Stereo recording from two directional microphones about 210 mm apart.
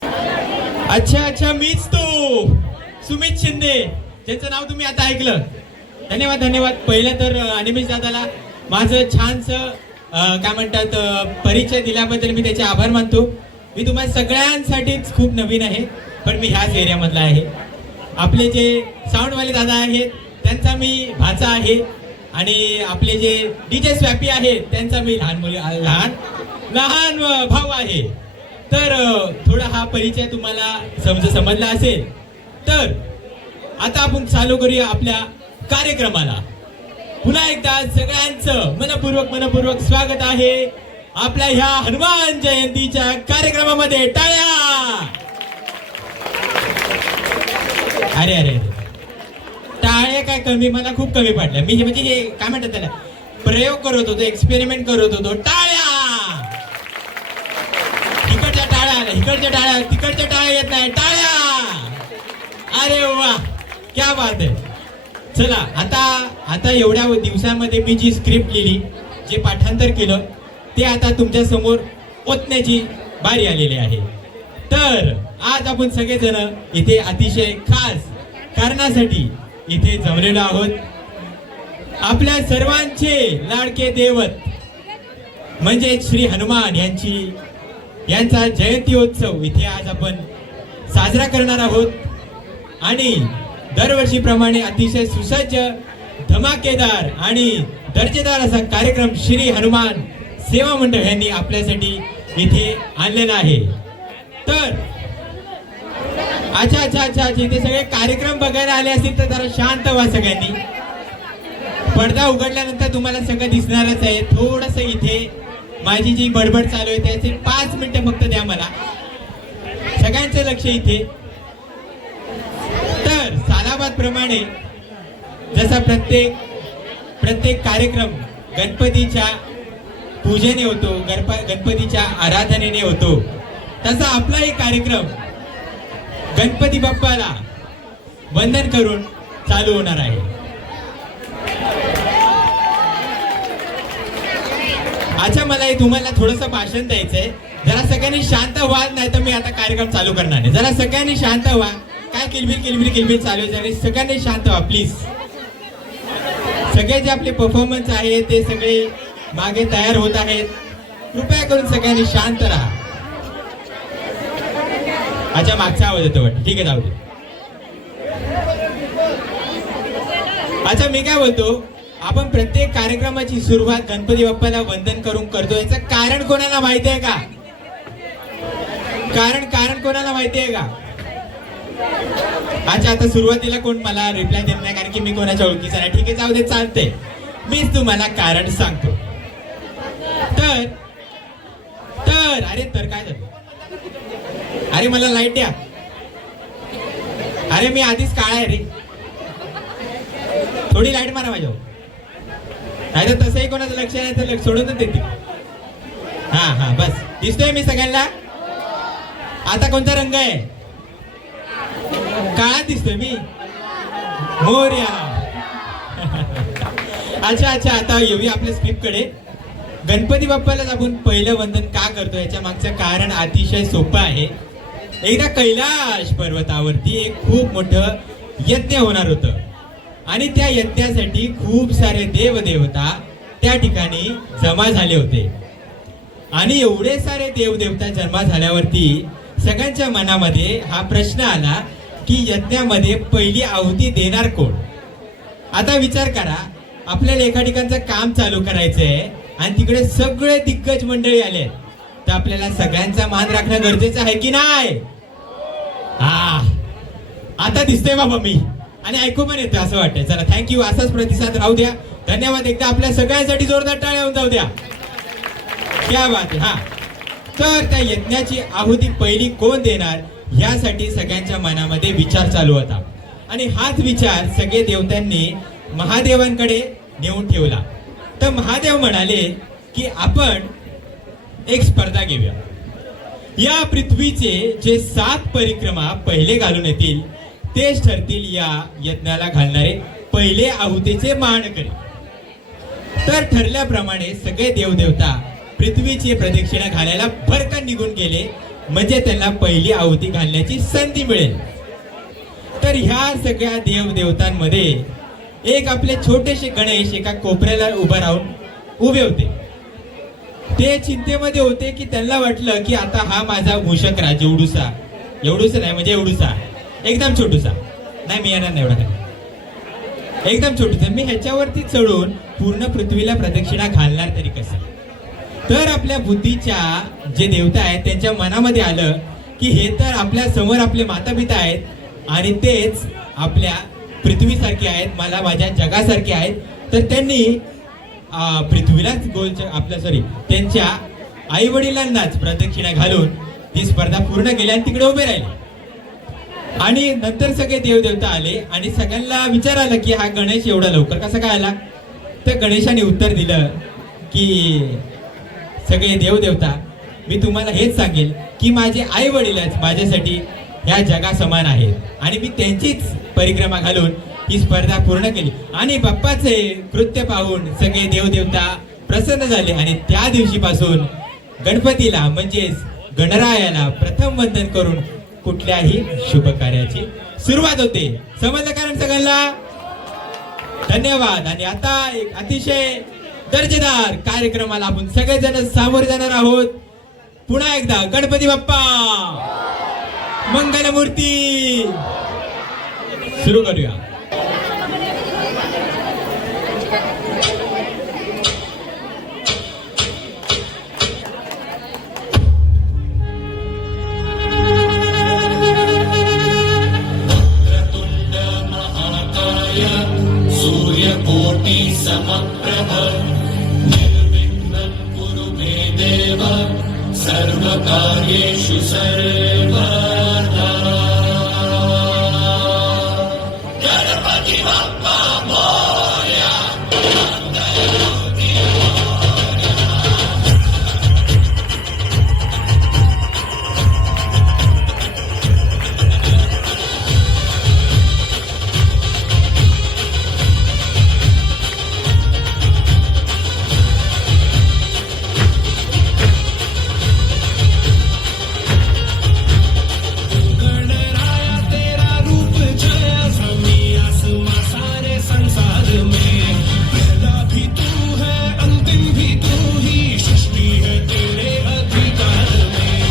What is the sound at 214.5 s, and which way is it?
A man's voice, 25° right (ahead or behind).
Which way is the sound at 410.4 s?
25° right (ahead or behind).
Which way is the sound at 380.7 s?
25° right (ahead or behind).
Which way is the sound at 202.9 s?
25° right (ahead or behind).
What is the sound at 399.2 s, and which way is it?
Music, 25° right (ahead or behind).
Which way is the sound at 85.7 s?
25° right (ahead or behind).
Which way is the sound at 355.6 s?
25° right (ahead or behind).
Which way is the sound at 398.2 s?
25° right (ahead or behind).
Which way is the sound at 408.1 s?
20° right (ahead or behind).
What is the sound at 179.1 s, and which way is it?
Speech, 25° right (ahead or behind).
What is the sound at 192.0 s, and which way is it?
A man's voice, 25° right (ahead or behind).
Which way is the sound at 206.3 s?
25° right (ahead or behind).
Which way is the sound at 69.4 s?
25° right (ahead or behind).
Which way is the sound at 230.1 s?
25° right (ahead or behind).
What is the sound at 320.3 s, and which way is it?
Speech, 25° right (ahead or behind).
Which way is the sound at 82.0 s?
25° right (ahead or behind).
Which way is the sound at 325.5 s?
25° right (ahead or behind).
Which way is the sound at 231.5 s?
25° right (ahead or behind).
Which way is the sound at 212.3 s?
25° right (ahead or behind).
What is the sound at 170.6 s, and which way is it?
Speech, 25° right (ahead or behind).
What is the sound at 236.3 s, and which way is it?
Speech, 25° right (ahead or behind).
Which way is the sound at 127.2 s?
25° right (ahead or behind).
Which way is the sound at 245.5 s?
25° right (ahead or behind).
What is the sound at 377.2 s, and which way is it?
A man's voice, 25° right (ahead or behind).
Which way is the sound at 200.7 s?
25° right (ahead or behind).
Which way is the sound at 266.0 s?
25° right (ahead or behind).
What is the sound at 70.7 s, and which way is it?
A man's voice, 25° right (ahead or behind).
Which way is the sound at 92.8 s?
25° right (ahead or behind).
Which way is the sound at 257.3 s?
25° right (ahead or behind).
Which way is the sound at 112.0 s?
25° right (ahead or behind).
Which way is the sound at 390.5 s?
25° right (ahead or behind).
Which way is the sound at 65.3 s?
25° right (ahead or behind).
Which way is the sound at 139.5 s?
25° right (ahead or behind).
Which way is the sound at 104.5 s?
25° right (ahead or behind).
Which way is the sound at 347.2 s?
25° right (ahead or behind).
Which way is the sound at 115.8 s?
25° right (ahead or behind).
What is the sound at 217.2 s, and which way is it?
A man's voice, 25° right (ahead or behind).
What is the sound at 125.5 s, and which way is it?
Speech, 25° right (ahead or behind).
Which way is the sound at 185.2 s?
25° right (ahead or behind).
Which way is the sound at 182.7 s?
25° right (ahead or behind).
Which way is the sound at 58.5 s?
25° right (ahead or behind).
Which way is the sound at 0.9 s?
25° right (ahead or behind).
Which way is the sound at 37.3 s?
25° right (ahead or behind).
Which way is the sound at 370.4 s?
25° right (ahead or behind).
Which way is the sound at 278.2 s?
25° right (ahead or behind).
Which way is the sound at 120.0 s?
25° right (ahead or behind).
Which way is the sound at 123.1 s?
20° right (ahead or behind).